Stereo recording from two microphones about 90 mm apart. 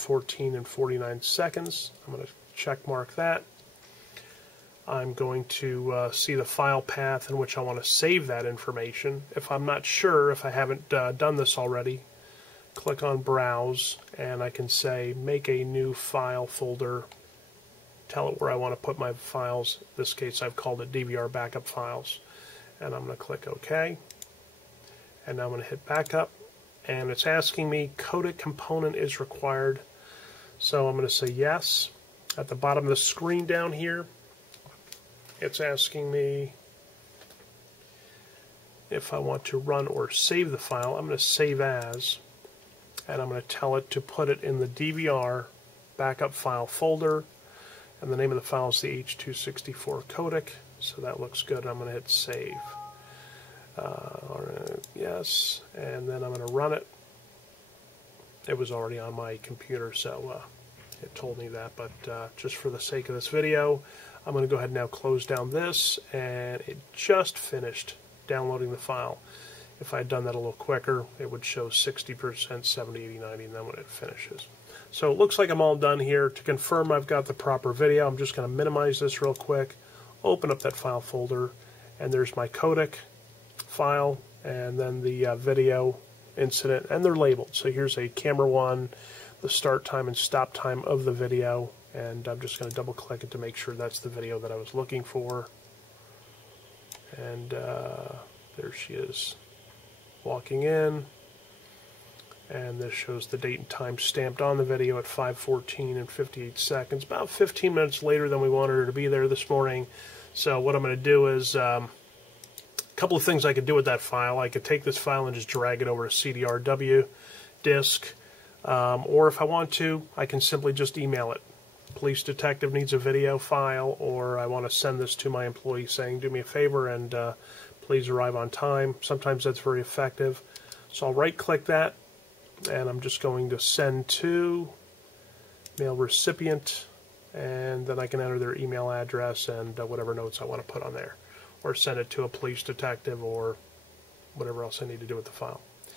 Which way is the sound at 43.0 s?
15° left (ahead or behind).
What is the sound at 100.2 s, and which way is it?
Speech, 15° left (ahead or behind).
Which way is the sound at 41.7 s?
10° left (ahead or behind).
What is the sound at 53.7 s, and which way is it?
Speech, 15° left (ahead or behind).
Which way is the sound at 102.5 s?
15° left (ahead or behind).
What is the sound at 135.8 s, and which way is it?
Speech, 15° left (ahead or behind).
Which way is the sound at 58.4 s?
15° left (ahead or behind).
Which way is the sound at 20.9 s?
20° left (ahead or behind).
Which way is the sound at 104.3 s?
15° left (ahead or behind).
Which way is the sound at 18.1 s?
15° left (ahead or behind).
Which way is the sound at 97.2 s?
15° left (ahead or behind).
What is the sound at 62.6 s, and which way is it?
Speech, 20° left (ahead or behind).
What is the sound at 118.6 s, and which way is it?
Speech, 15° left (ahead or behind).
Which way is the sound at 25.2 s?
15° left (ahead or behind).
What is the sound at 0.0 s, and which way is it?
Speech, 20° left (ahead or behind).